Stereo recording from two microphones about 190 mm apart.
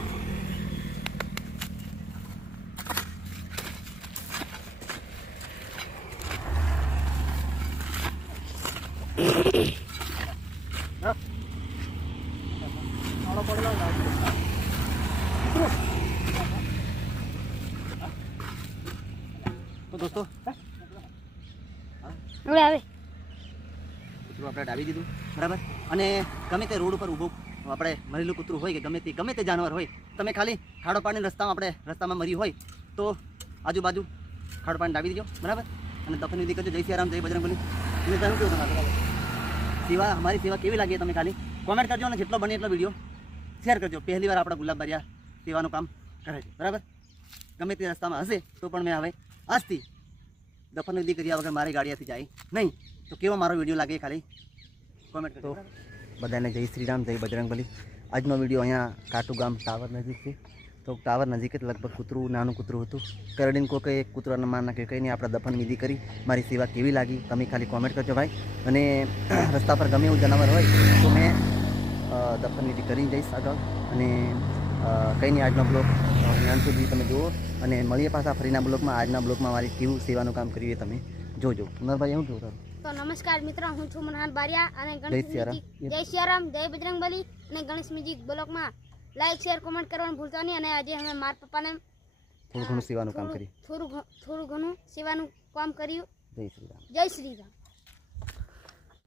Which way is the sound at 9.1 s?
10° left (ahead or behind).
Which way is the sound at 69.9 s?
40° right (ahead or behind).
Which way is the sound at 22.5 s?
Centre (ahead or behind).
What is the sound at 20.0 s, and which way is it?
Speech, centre (ahead or behind).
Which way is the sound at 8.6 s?
15° right (ahead or behind).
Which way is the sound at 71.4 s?
20° left (ahead or behind).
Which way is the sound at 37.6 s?
15° right (ahead or behind).